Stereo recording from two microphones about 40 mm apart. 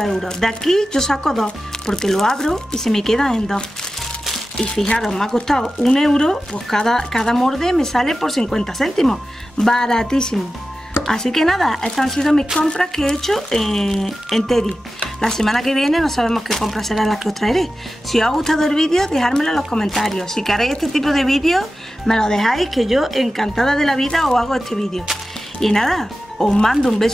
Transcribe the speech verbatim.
euros. De aquí yo saco dos, porque lo abro y se me queda en dos. Y fijaros, me ha costado un euro, pues cada, cada morde me sale por cincuenta céntimos. Baratísimo. Así que nada, estas han sido mis compras que he hecho eh, en Teddy. La semana que viene no sabemos qué compras serán las que os traeré. Si os ha gustado el vídeo, dejármelo en los comentarios. Si queréis este tipo de vídeos, me lo dejáis, que yo encantada de la vida os hago este vídeo. Y nada, os mando un beso.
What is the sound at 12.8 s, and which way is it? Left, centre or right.
Speech, centre.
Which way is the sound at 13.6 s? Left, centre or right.
Centre.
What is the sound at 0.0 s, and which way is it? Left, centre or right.
Speech, centre.